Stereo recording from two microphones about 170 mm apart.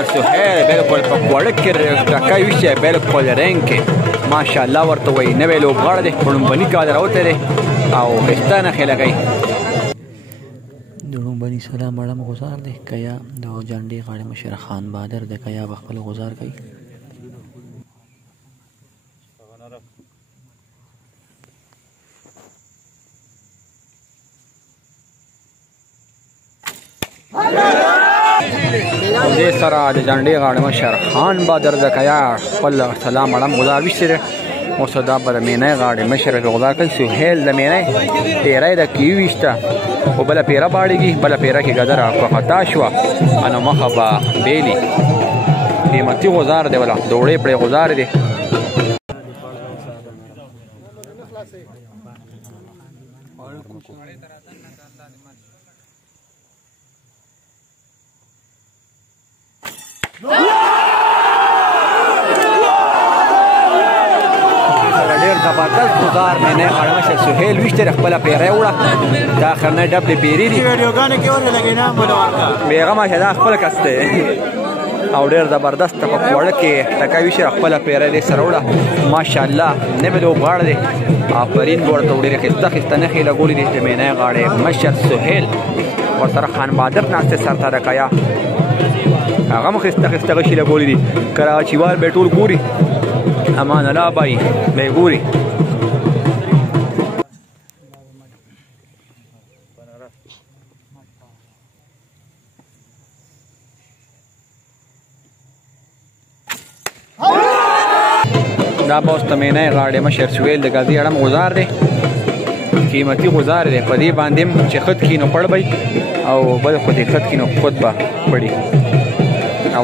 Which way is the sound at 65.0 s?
5° right (ahead or behind).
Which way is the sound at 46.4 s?
25° right (ahead or behind).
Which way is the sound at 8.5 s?
Centre (ahead or behind).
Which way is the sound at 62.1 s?
25° right (ahead or behind).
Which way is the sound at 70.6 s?
20° left (ahead or behind).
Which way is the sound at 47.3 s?
Centre (ahead or behind).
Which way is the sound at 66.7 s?
30° right (ahead or behind).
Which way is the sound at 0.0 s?
5° left (ahead or behind).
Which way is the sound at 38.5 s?
15° left (ahead or behind).